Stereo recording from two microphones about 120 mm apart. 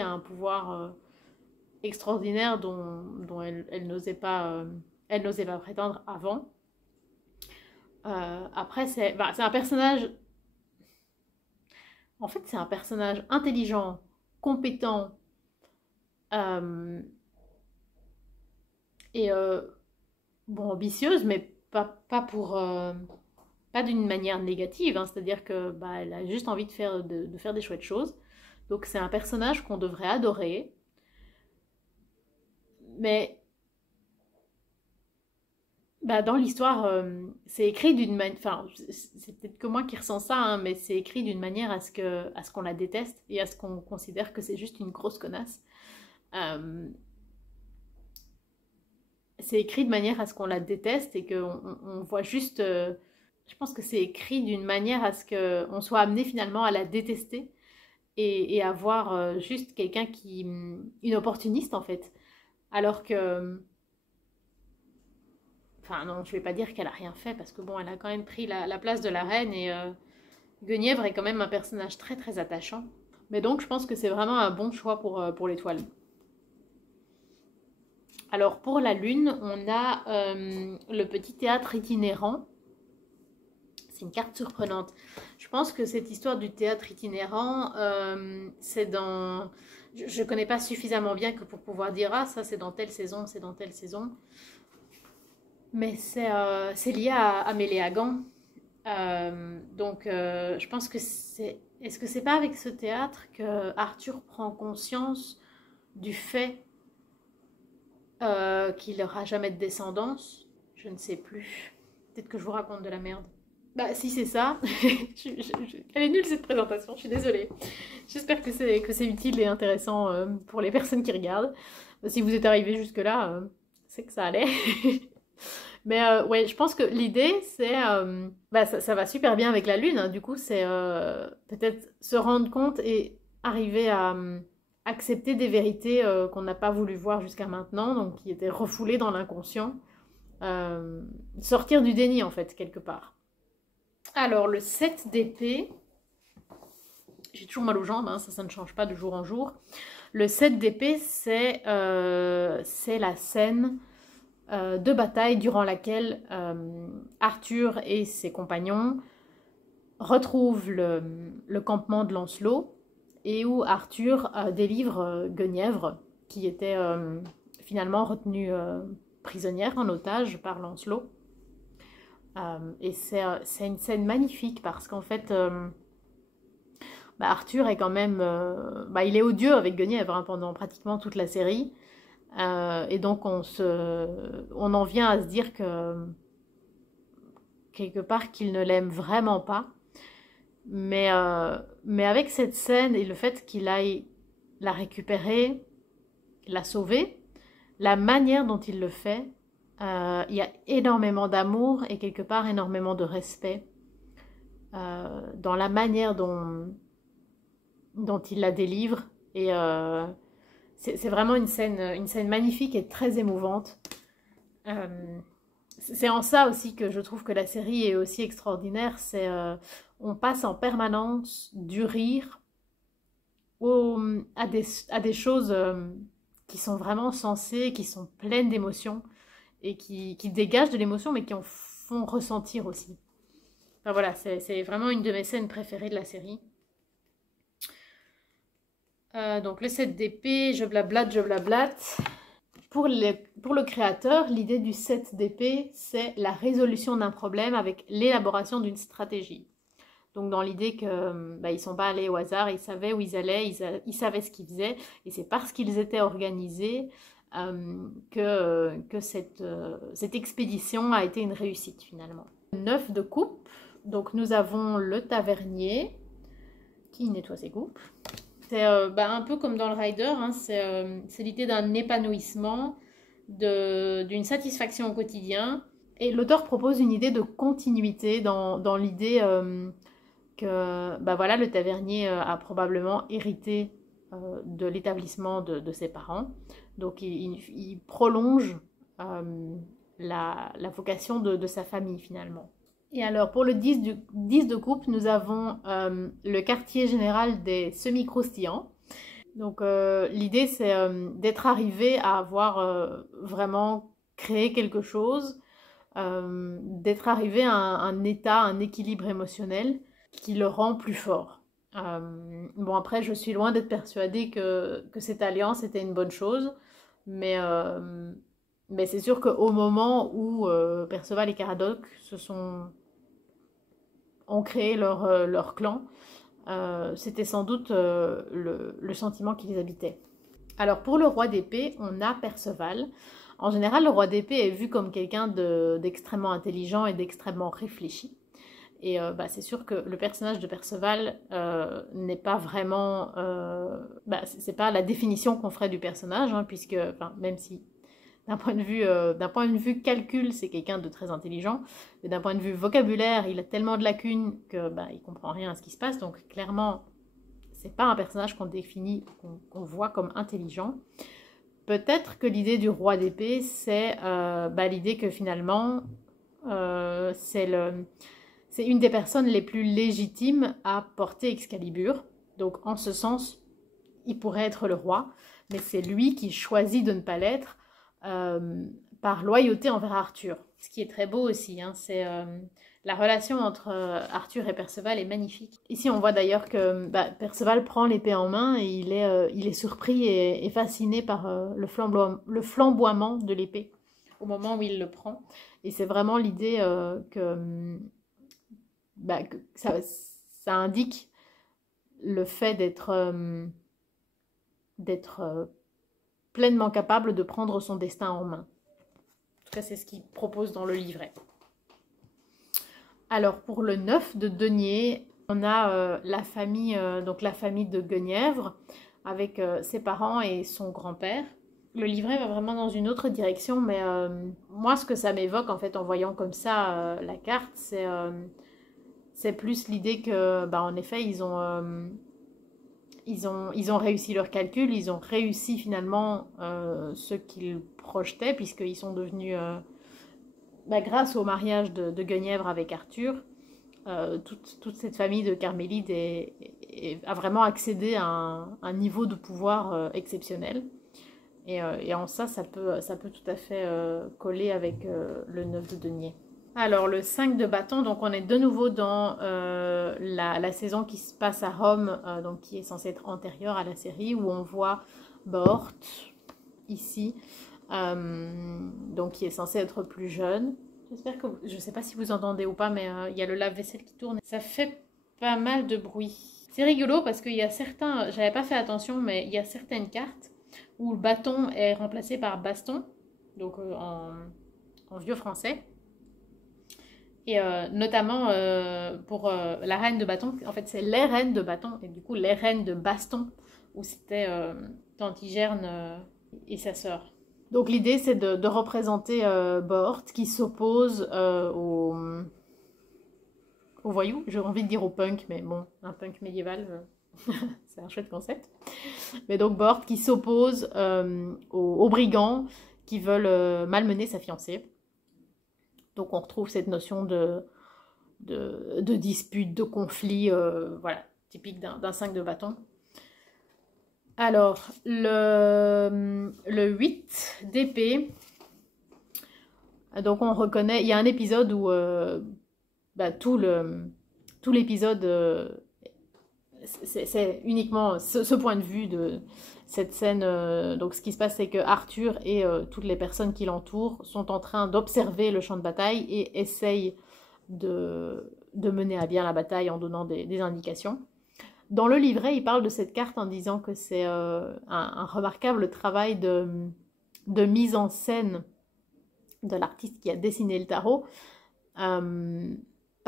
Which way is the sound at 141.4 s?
10° left (ahead or behind).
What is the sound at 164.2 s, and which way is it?
Speech, 5° left (ahead or behind).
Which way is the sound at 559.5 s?
5° left (ahead or behind).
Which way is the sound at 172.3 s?
Centre (ahead or behind).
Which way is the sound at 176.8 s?
5° left (ahead or behind).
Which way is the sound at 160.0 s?
10° left (ahead or behind).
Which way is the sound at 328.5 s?
10° left (ahead or behind).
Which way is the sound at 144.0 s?
5° left (ahead or behind).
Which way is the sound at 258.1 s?
5° left (ahead or behind).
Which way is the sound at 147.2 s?
5° left (ahead or behind).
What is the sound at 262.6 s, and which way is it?
Speech, 15° left (ahead or behind).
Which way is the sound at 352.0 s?
5° left (ahead or behind).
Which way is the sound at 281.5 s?
5° left (ahead or behind).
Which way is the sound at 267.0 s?
20° left (ahead or behind).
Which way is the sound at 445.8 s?
5° left (ahead or behind).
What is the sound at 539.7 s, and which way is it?
Speech, 10° left (ahead or behind).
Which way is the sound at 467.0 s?
10° left (ahead or behind).